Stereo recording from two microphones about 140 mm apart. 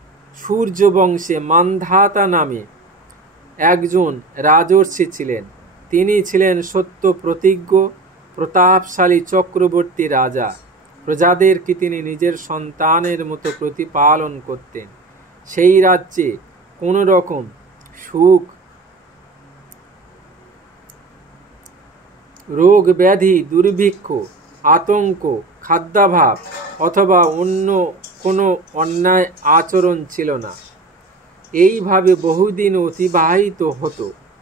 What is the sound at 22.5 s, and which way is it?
Speech, 75° right (ahead or behind).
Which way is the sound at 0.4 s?
70° right (ahead or behind).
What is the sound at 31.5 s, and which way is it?
Speech, 75° right (ahead or behind).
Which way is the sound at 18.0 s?
70° right (ahead or behind).